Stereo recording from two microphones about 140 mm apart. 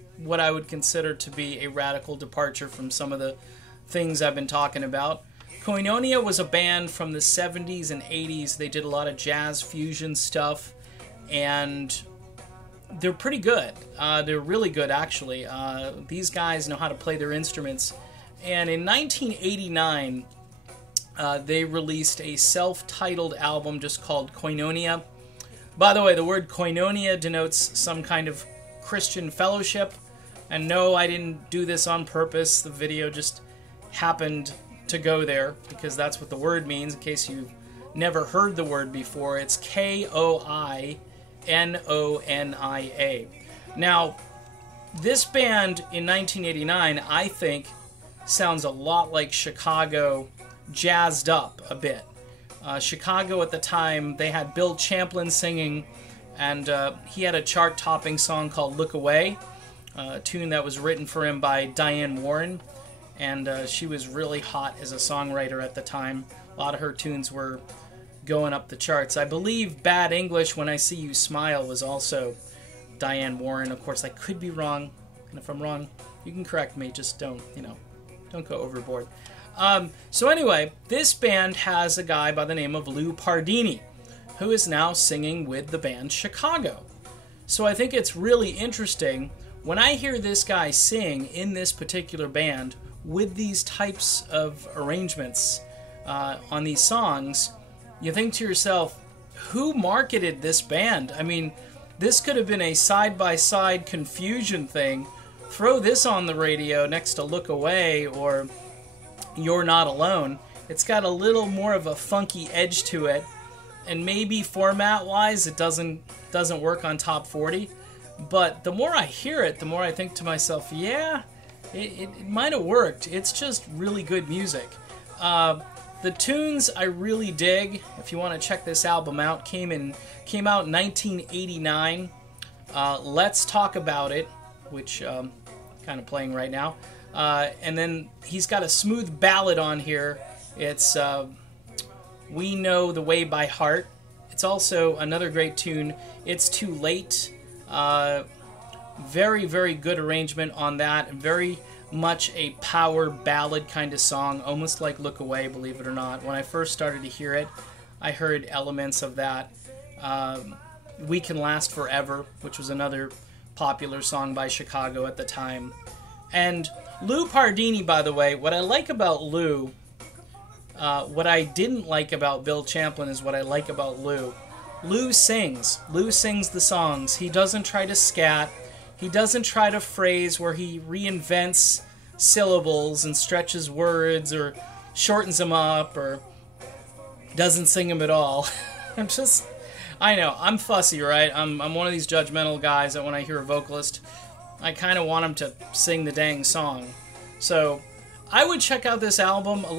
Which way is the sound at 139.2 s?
10° right (ahead or behind).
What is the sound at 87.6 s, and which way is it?
Speech, 5° right (ahead or behind).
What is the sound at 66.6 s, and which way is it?
Speech, 10° right (ahead or behind).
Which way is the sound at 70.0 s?
10° right (ahead or behind).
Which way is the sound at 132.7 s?
10° right (ahead or behind).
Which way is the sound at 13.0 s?
10° right (ahead or behind).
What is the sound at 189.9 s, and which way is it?
Speech, 15° right (ahead or behind).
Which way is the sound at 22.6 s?
10° right (ahead or behind).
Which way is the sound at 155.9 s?
10° right (ahead or behind).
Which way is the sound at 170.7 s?
10° right (ahead or behind).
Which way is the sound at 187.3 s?
15° right (ahead or behind).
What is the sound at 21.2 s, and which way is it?
Speech, 10° right (ahead or behind).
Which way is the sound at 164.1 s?
10° right (ahead or behind).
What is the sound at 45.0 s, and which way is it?
Speech, 15° right (ahead or behind).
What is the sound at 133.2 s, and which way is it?
Speech, 10° right (ahead or behind).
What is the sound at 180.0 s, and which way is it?
Speech, 25° right (ahead or behind).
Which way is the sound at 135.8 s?
15° right (ahead or behind).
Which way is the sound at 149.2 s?
15° right (ahead or behind).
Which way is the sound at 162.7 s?
10° right (ahead or behind).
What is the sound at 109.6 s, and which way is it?
Speech, 10° right (ahead or behind).